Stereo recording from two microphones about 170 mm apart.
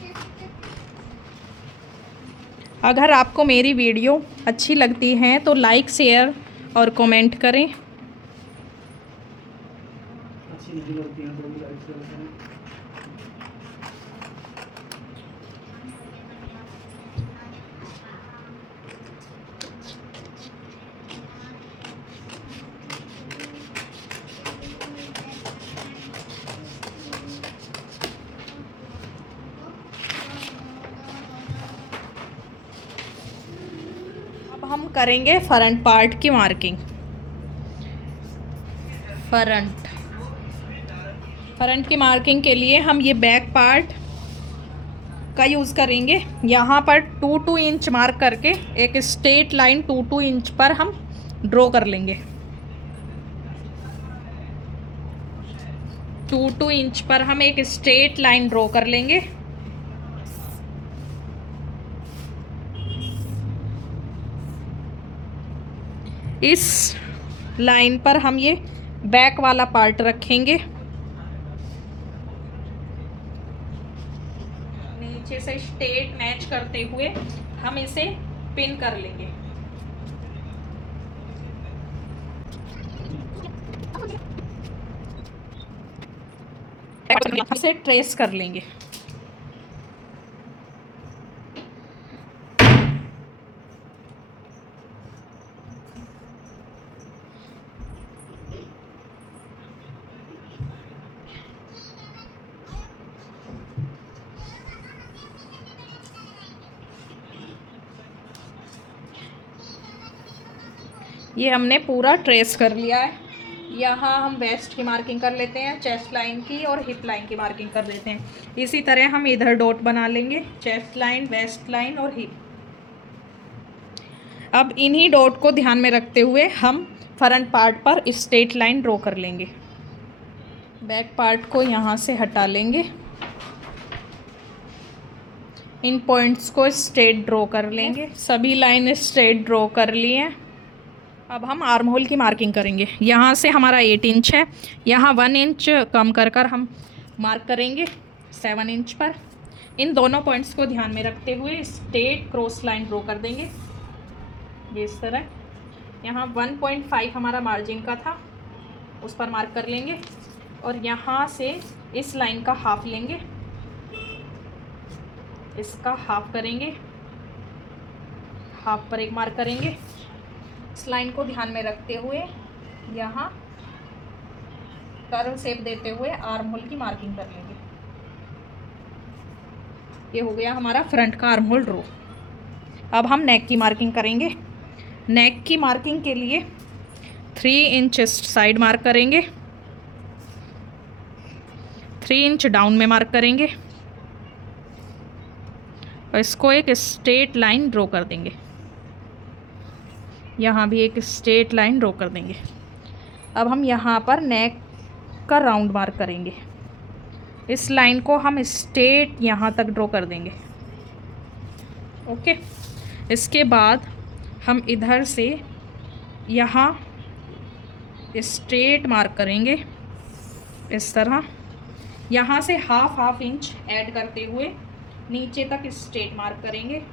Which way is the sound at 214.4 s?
90° left.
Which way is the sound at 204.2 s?
5° left (ahead or behind).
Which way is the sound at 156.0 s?
30° left (ahead or behind).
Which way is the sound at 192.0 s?
70° right (ahead or behind).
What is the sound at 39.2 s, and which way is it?
A woman's voice, 65° right (ahead or behind).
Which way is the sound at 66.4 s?
85° left.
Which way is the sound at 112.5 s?
70° left (ahead or behind).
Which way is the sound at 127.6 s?
30° left (ahead or behind).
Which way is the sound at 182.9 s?
Centre (ahead or behind).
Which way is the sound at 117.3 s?
70° left (ahead or behind).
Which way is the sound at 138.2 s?
30° left (ahead or behind).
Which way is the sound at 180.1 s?
40° left (ahead or behind).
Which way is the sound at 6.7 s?
55° left (ahead or behind).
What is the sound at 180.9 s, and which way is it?
A woman's voice, 80° left.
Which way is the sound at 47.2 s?
15° right (ahead or behind).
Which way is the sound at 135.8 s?
20° left (ahead or behind).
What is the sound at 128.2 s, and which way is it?
A woman's voice, 5° left (ahead or behind).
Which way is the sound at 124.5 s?
45° left (ahead or behind).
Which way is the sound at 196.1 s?
75° right (ahead or behind).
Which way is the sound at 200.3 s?
85° right.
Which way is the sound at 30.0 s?
15° right (ahead or behind).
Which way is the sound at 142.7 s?
60° right (ahead or behind).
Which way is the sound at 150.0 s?
85° left.